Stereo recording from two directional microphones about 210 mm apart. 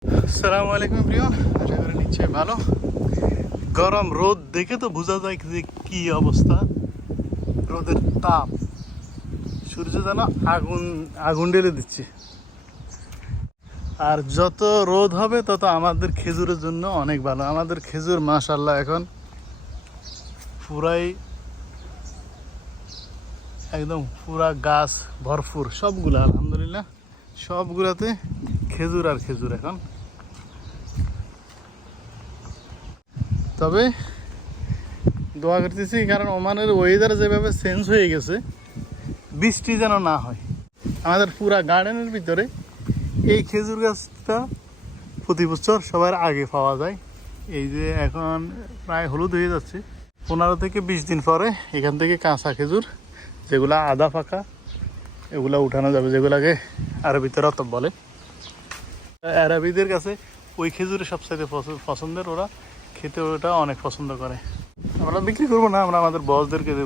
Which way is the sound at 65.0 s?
15° right (ahead or behind).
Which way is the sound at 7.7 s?
5° right (ahead or behind).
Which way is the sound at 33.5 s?
20° right (ahead or behind).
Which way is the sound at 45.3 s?
15° right (ahead or behind).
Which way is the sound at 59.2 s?
25° right (ahead or behind).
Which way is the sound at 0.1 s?
5° right (ahead or behind).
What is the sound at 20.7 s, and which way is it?
Speech, centre (ahead or behind).